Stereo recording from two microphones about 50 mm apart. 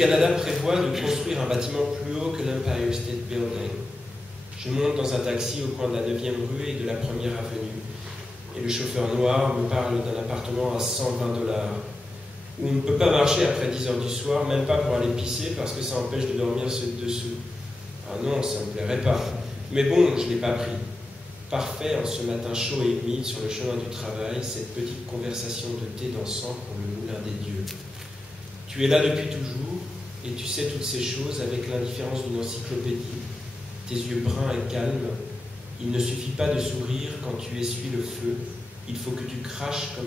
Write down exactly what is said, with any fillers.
Le Canada prévoit de construire un bâtiment plus haut que l'Empire State Building. Je monte dans un taxi au coin de la neuvième rue et de la première avenue. Et le chauffeur noir me parle d'un appartement à cent vingt dollars. Où on ne peut pas marcher après dix heures du soir, même pas pour aller pisser, parce que ça empêche de dormir dessous. Ah non, ça ne me plairait pas. Mais bon, je ne l'ai pas pris. Parfait en ce matin chaud et humide sur le chemin du travail, cette petite conversation de thé dansant pour le moulin des dieux. Tu es là depuis toujours, et tu sais toutes ces choses avec l'indifférence d'une encyclopédie. Tes yeux bruns et calmes, il ne suffit pas de sourire quand tu essuies le feu, il faut que tu craches comme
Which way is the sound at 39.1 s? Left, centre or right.
Centre.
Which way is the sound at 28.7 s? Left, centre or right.
Centre.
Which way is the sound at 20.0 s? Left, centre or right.
Centre.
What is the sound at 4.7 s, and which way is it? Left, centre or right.
A man's voice, centre.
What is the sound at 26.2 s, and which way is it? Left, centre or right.
A man's voice, centre.